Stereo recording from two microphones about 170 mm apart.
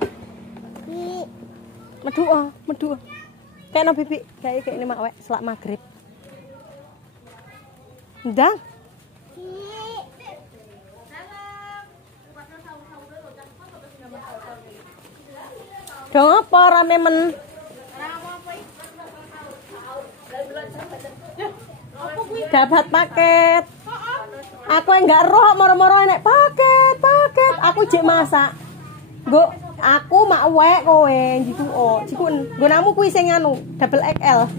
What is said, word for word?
Medu oh, medu. Kayak no bibi, kayak kayak ini mak wek selak maghrib. Ndang. Dong apa rame men? Dapat paket. Aku enggak roh moro-moro enek paket, paket. Aku jek masak. Nggo aku mak wek kowe jitu oh. Jikun nggonamu kuwi sing anu double X L.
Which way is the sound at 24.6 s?
30° left (ahead or behind).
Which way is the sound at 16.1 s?
25° left (ahead or behind).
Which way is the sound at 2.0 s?
45° left (ahead or behind).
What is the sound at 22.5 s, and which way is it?
A woman's voice, 30° left (ahead or behind).